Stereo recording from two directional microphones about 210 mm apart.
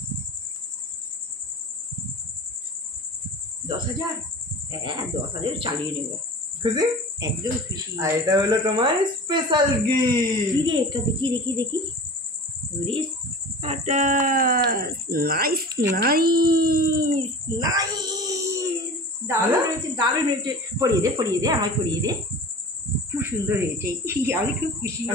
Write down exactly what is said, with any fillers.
দশ হাজার হ্যাঁ দশ হাজার চালিয়ে নেবো। খুশি? একদম খুশি। আর এটা হলো তোমার স্পেশাল গিফট। কি রে এটা দেখি দেখি দেখি। রিস আটা নাইস নাইস নাইস দারুণ হয়েছে দারুণ হয়েছে। পরিয়ে দে পরিয়ে দে আমায় পরিয়ে দে। খুব সুন্দর হয়েছে আমি খুব খুশি।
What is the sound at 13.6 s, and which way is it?
Speech, 30° right (ahead or behind).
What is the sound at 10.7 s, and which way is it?
Speech, 20° right (ahead or behind).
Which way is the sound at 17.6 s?
15° right (ahead or behind).